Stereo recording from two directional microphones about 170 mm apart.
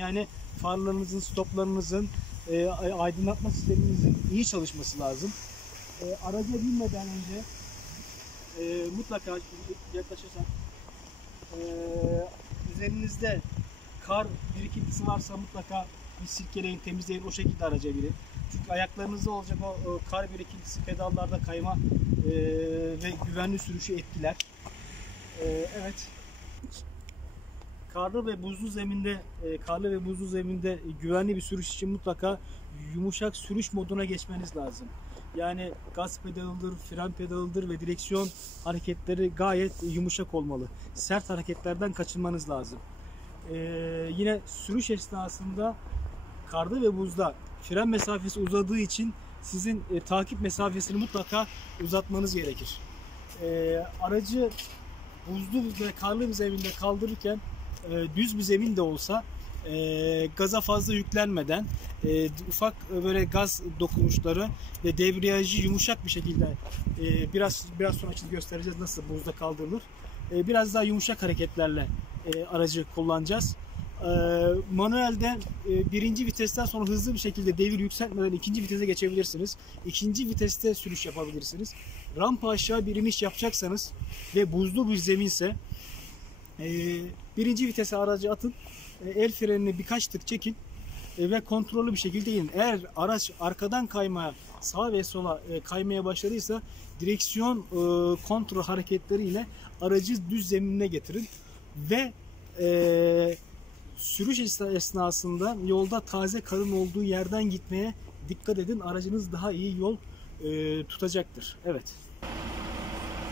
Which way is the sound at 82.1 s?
20° left (ahead or behind).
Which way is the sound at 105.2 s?
20° left (ahead or behind).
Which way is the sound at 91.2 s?
25° left (ahead or behind).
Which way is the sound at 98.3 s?
25° left (ahead or behind).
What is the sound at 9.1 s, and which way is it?
Speech, 5° left (ahead or behind).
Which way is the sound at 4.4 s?
5° left (ahead or behind).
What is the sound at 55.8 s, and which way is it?
Speech, 20° left (ahead or behind).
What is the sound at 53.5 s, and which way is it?
Speech, 20° left (ahead or behind).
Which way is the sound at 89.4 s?
15° left (ahead or behind).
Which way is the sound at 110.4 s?
15° left (ahead or behind).